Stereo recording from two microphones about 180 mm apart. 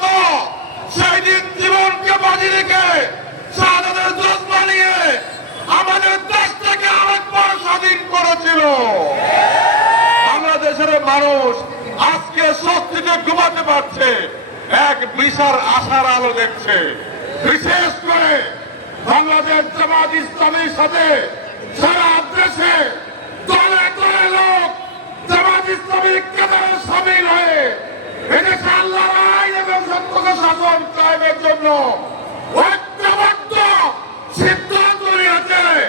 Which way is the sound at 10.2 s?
35° right (ahead or behind).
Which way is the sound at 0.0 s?
40° right (ahead or behind).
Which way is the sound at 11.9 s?
35° right (ahead or behind).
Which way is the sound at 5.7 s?
35° right (ahead or behind).